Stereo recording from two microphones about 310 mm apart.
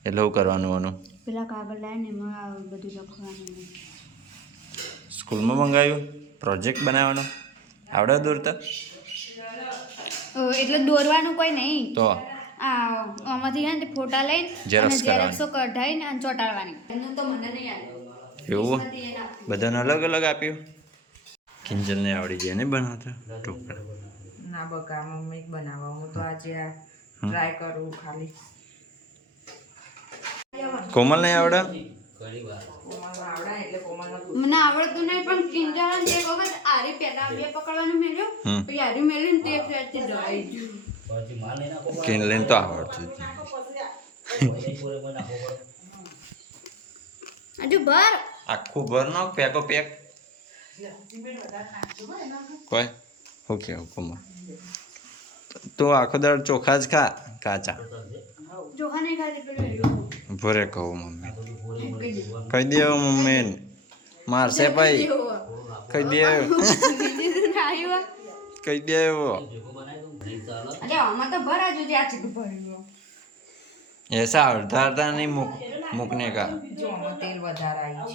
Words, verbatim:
એટલે શું કરવાનું આનું પેલા કાગળ લાવીને એમાં આ બધું લખવાનું. સ્કૂલમાં મંગાવ્યું પ્રોજેક્ટ બનાવવાનો આવડે દોરતા? એટલે દોરવાનું કોઈ નહીં તો આ આમાંથી હે ને ફોટા લઈને ઝેરોક્સ ઝેરોક્સો કઢાઈને અને ચોંટાડવાની. એનું તો મને નહીં આવ્યું. એવું બધાને અલગ અલગ આપ્યું? કિંજલને આવડી જાય ને બનાવતા ઢોકળા? ના બકા મમ્મી બનાવવા, હું તો આજે આ ટ્રાય કરું ખાલી. કોમલ નહીં આવડે? મને આવડતું નહીં પણ કિંજલ એક વખત આરી પેલા બે પકડવાનું મેળ્યું પછી આરી મેળવીને તે ફેરથી ડરાઈ ગયું. કિંજલને તો આવડતું હજુ ભર આખું ભર નો પેકો પેક કોઈ ઓકે કોમલ તો આખો દાડ ચોખા જ ખા કાચા ચોખા નહીં ખાતી ભરે કહું મમ્મી કહી દે મમ્મી મારશે ભાઈ કહી દે કહી દે ऐसा अड़ता अड़ता नहीं मुक मुकने का.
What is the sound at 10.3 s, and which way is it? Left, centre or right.
A woman's voice, centre.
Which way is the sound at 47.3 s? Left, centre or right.
Left.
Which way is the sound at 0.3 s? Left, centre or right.
Centre.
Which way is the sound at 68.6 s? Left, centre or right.
Centre.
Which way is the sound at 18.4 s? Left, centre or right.
Centre.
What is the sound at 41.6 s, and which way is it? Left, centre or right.
A man's voice, centre.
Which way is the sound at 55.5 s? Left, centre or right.
Centre.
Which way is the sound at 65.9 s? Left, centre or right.
Centre.